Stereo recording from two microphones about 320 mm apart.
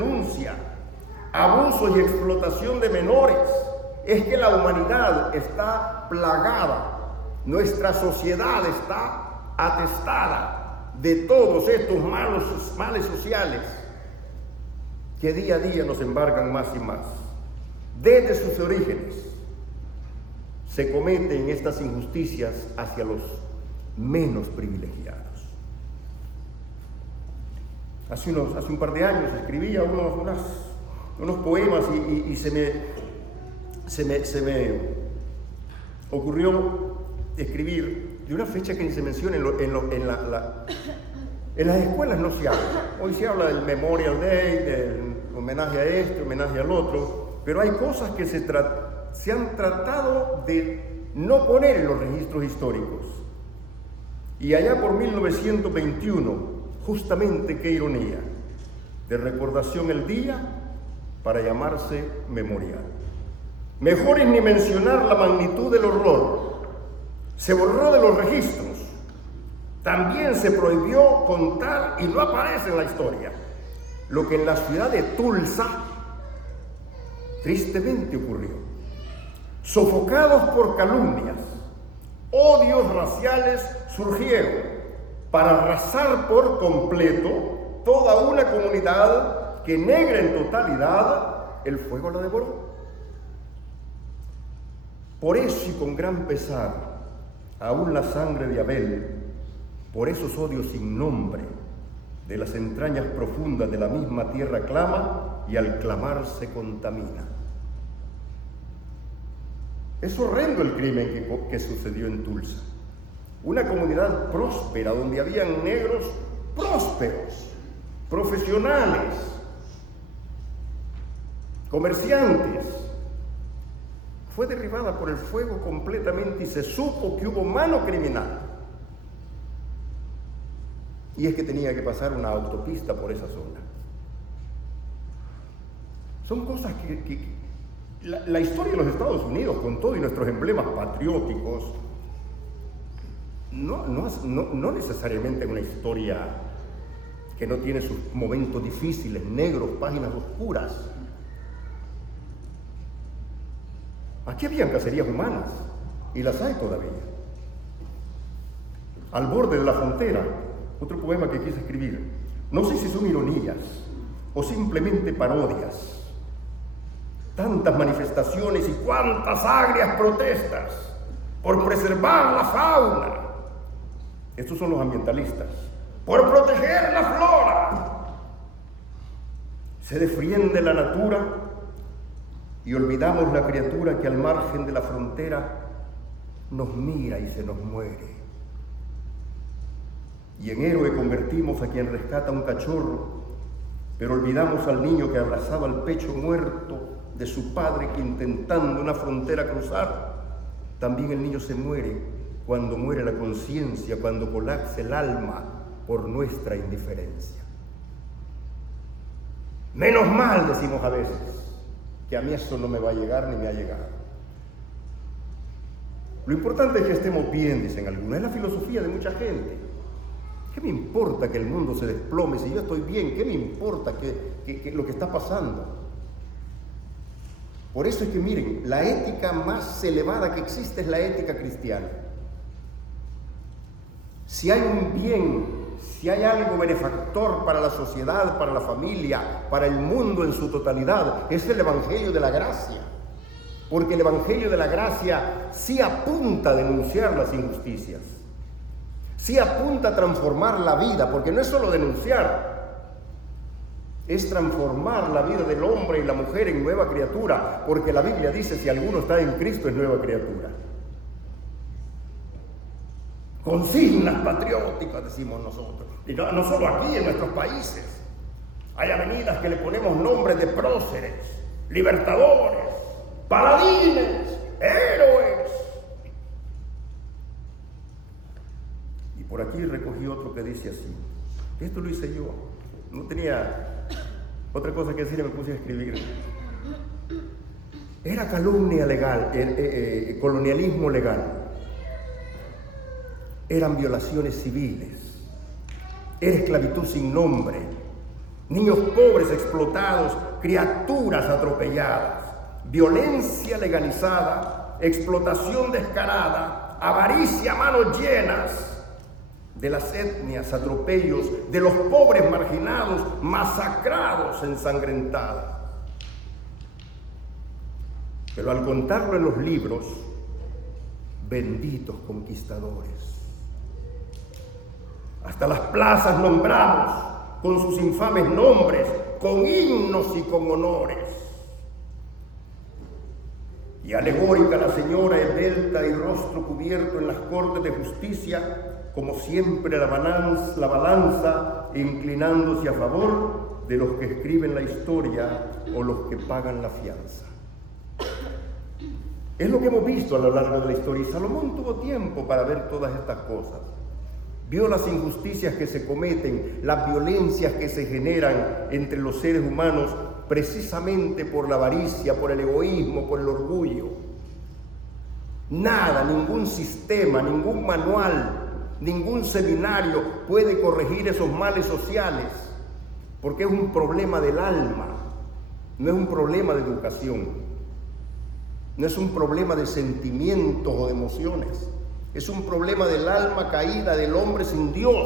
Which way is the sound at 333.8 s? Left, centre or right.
Centre.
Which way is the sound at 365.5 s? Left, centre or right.
Centre.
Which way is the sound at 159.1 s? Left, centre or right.
Centre.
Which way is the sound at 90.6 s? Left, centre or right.
Centre.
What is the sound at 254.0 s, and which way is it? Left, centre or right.
A man's voice, centre.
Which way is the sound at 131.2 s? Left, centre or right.
Centre.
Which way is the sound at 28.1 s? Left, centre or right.
Centre.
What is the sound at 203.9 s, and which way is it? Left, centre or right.
A man's voice, centre.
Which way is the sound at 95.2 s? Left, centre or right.
Centre.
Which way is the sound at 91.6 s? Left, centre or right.
Centre.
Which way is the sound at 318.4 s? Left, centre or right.
Centre.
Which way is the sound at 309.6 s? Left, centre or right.
Centre.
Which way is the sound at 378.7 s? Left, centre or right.
Centre.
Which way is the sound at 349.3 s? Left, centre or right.
Centre.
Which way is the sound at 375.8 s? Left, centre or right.
Centre.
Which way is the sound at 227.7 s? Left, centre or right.
Centre.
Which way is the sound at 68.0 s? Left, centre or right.
Centre.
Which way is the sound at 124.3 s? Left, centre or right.
Centre.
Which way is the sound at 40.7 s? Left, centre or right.
Centre.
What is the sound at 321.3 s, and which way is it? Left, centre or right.
A man's voice, centre.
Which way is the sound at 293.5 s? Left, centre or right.
Centre.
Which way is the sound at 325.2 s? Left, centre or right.
Centre.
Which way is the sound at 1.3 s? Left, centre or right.
Centre.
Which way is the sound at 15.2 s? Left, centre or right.
Centre.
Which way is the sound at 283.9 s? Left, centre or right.
Centre.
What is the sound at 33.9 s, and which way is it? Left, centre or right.
A man's voice, centre.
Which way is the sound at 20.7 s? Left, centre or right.
Centre.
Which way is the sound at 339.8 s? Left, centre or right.
Centre.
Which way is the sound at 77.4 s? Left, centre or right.
Centre.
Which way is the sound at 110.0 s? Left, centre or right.
Centre.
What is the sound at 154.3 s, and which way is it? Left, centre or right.
A man's voice, centre.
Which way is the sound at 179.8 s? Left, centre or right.
Centre.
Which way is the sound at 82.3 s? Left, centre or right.
Centre.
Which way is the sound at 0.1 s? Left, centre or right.
Centre.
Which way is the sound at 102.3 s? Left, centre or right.
Centre.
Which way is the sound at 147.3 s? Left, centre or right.
Centre.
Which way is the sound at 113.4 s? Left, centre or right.
Centre.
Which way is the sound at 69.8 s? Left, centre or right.
Centre.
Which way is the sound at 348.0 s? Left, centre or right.
Centre.